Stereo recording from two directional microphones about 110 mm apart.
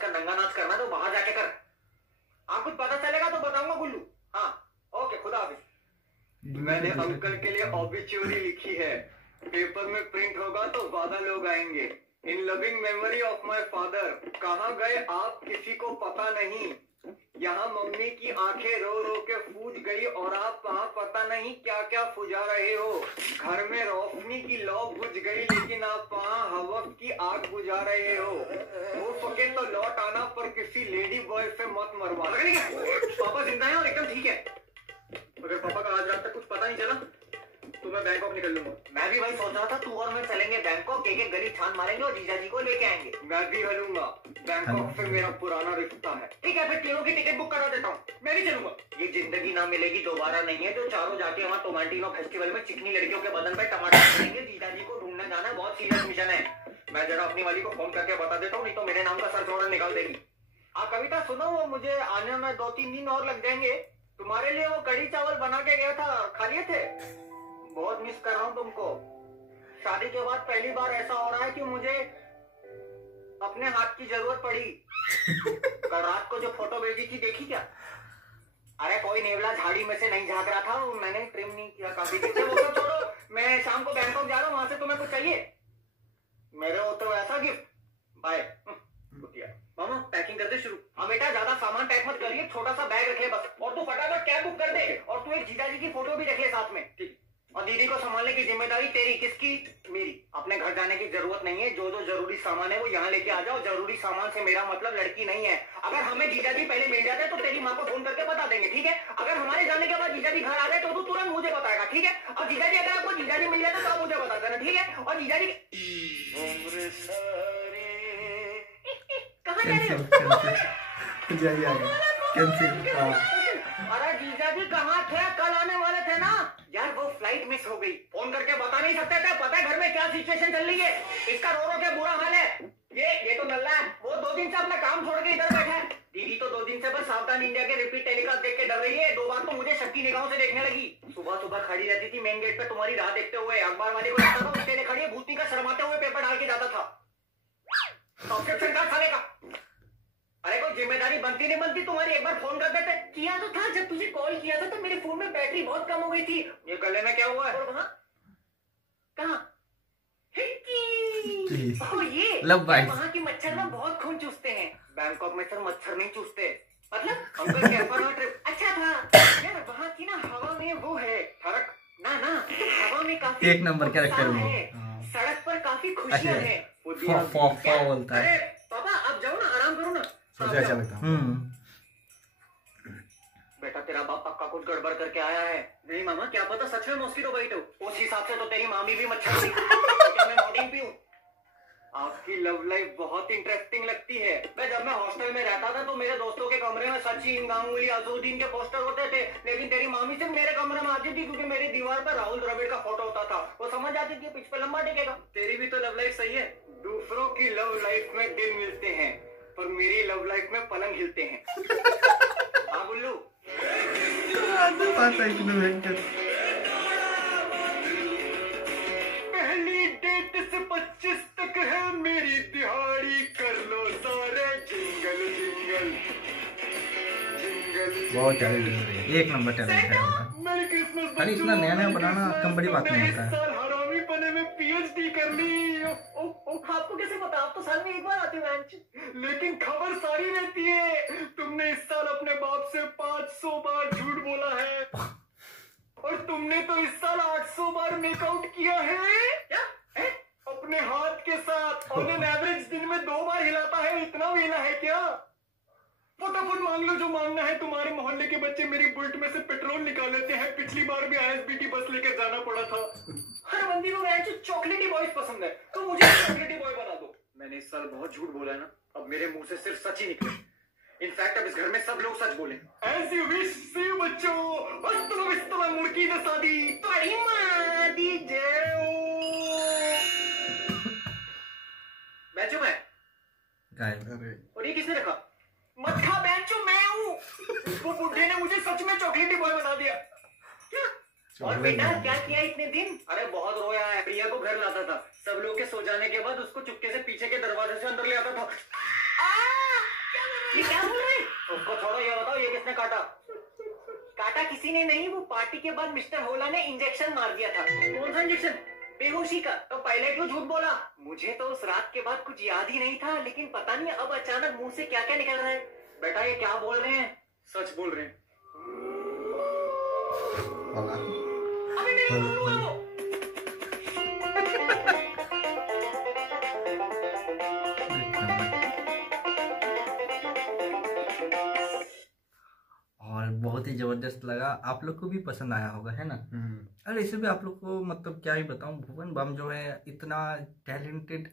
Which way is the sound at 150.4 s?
25° right (ahead or behind).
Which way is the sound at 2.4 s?
25° right (ahead or behind).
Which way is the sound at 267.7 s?
25° right (ahead or behind).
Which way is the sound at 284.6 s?
25° right (ahead or behind).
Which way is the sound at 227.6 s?
25° right (ahead or behind).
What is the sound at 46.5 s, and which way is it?
Speech, 25° right (ahead or behind).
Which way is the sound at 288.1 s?
25° right (ahead or behind).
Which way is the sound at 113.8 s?
25° right (ahead or behind).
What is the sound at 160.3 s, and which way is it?
Whimper, 25° right (ahead or behind).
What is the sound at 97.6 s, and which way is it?
Speech, 25° right (ahead or behind).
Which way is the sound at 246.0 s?
25° right (ahead or behind).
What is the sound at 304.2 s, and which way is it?
Speech, 25° right (ahead or behind).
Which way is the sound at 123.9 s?
25° right (ahead or behind).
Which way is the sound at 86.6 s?
25° right (ahead or behind).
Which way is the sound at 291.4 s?
20° right (ahead or behind).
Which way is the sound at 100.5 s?
25° right (ahead or behind).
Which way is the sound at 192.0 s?
25° right (ahead or behind).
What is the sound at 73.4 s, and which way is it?
Speech, 25° right (ahead or behind).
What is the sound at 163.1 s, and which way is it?
Speech, 25° right (ahead or behind).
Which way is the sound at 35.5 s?
25° right (ahead or behind).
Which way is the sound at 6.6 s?
25° right (ahead or behind).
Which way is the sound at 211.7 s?
15° left (ahead or behind).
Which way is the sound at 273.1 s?
25° right (ahead or behind).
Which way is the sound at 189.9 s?
20° right (ahead or behind).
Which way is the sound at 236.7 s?
25° right (ahead or behind).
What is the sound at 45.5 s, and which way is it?
Music, 25° right (ahead or behind).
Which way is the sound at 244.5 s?
25° right (ahead or behind).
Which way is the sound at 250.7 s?
25° right (ahead or behind).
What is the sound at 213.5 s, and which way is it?
Music, 25° right (ahead or behind).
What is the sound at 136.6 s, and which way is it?
Speech, 25° right (ahead or behind).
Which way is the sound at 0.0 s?
30° right (ahead or behind).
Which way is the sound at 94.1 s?
25° right (ahead or behind).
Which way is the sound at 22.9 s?
25° right (ahead or behind).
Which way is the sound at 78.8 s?
25° right (ahead or behind).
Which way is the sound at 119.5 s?
25° right (ahead or behind).